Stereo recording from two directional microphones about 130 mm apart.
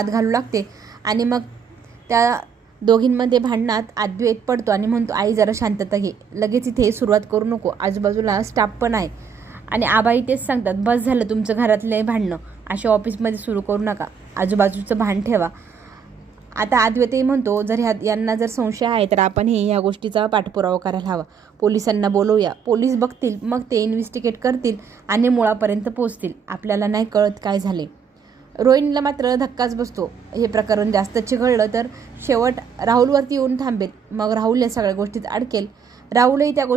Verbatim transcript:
हात घालू लागते आणि मग त्या दोघींमध्ये भांडणात अद्वैत पडतो आणि म्हणतो, आई जरा शांतता घे, लगेच इथे सुरुवात करू नको, आजूबाजूला स्टाफ पण आहे. आणि आबाई तेच सांगतात, बस झालं तुमचं घरातले भांडणं, अशा ऑफिसमध्ये सुरू करू नका, आजूबाजूचं भान ठेवा. आता अद्वैतही म्हणतो, जर ह्या यांना जर संशय आहे तर आपण हे ह्या गोष्टीचा पाठपुरावा करायला हवा, पोलिसांना बोलवूया, पोलीस बघतील, मग ते इन्व्हेस्टिगेट करतील आणि मुळापर्यंत पोहोचतील, आपल्याला नाही कळत काय झाले. रोहिणीला मात्र धक्काच बसतो, हे प्रकरण जास्त चिघळलं तर शेवट राहुलवरती येऊन थांबेल, मग राहुल या सगळ्या गोष्टीत अडकेल. राहुलही त्या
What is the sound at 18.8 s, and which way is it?
A woman's voice, 45° right (ahead or behind).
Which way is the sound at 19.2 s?
60° right (ahead or behind).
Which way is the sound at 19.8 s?
40° right (ahead or behind).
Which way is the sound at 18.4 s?
20° right (ahead or behind).